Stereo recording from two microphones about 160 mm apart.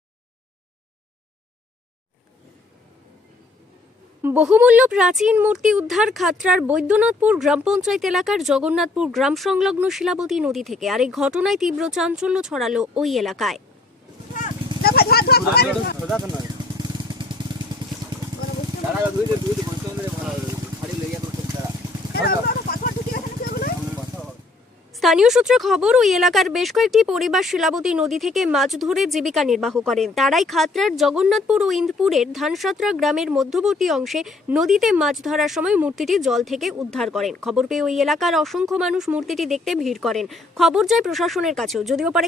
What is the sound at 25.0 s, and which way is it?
Speech, centre (ahead or behind).